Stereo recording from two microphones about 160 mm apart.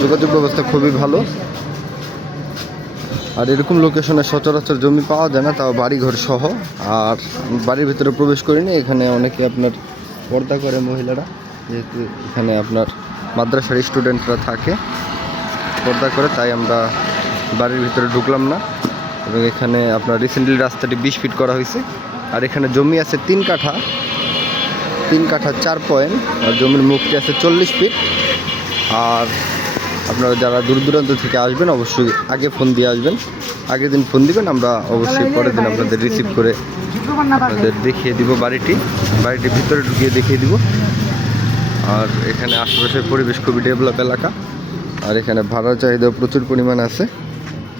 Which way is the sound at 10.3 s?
50° right (ahead or behind).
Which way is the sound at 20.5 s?
Centre (ahead or behind).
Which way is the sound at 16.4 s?
20° right (ahead or behind).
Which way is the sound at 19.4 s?
30° right (ahead or behind).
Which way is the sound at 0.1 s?
30° right (ahead or behind).